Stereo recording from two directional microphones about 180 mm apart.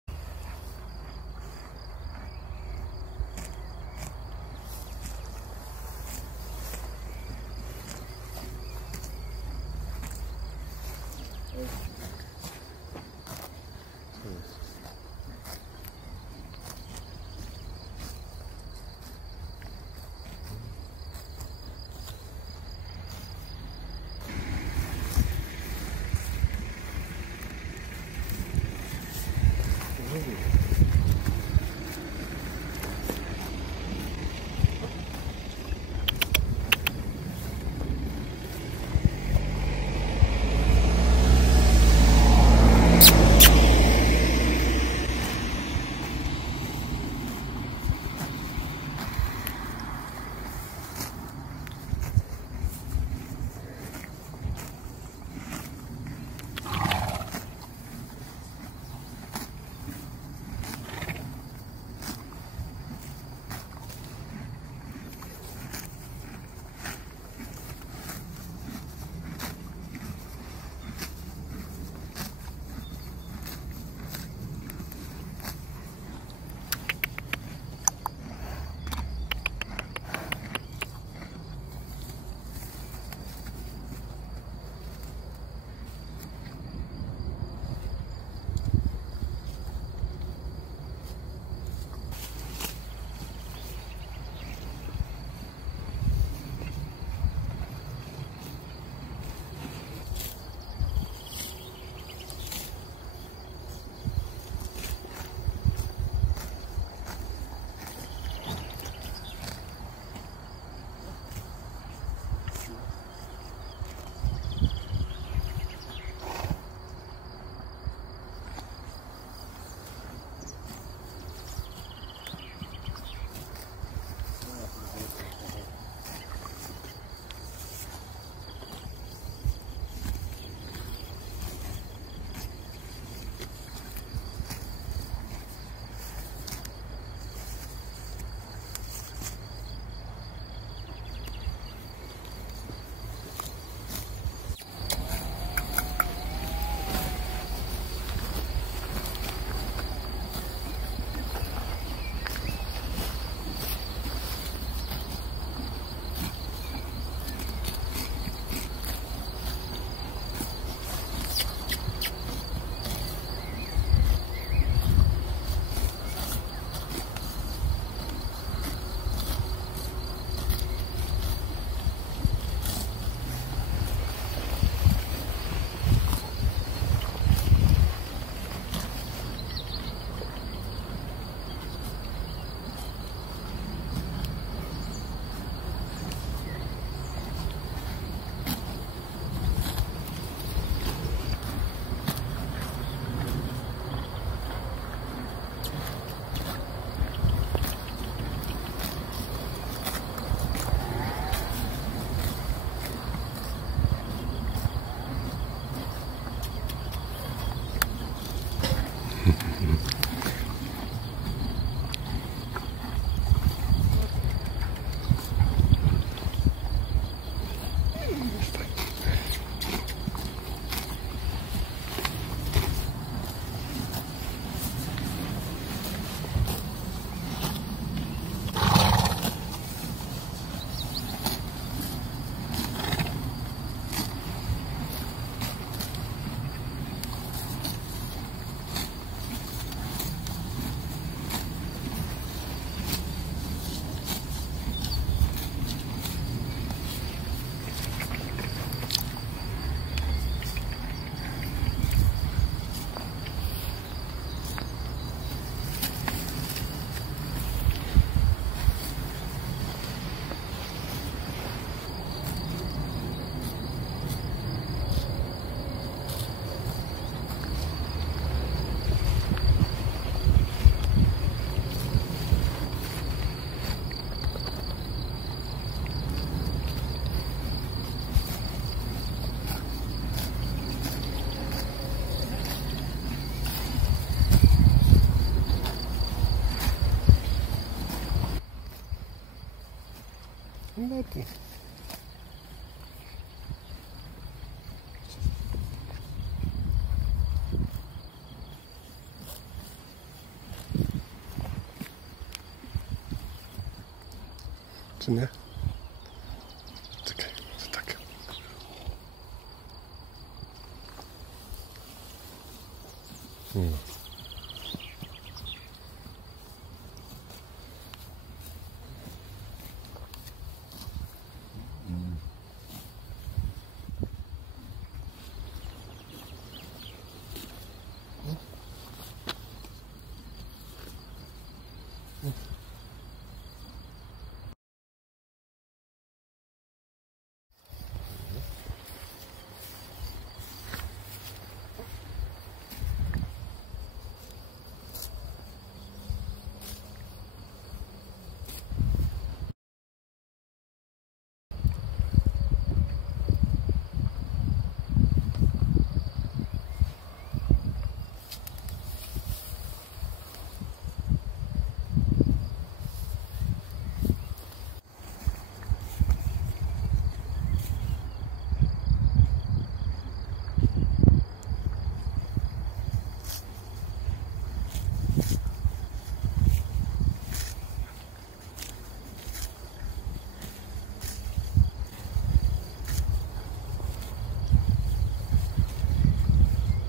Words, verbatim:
Lucky. Czy nie? Czekaj, to tak. No.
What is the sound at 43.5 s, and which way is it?
Vehicle, 40° left (ahead or behind).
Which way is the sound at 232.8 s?
15° right (ahead or behind).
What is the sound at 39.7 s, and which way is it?
Vehicle, 45° right (ahead or behind).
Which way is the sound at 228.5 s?
25° right (ahead or behind).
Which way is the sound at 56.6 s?
Centre (ahead or behind).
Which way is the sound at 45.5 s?
35° left (ahead or behind).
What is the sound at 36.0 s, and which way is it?
Vehicle, 5° right (ahead or behind).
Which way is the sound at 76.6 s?
5° right (ahead or behind).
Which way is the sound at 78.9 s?
5° right (ahead or behind).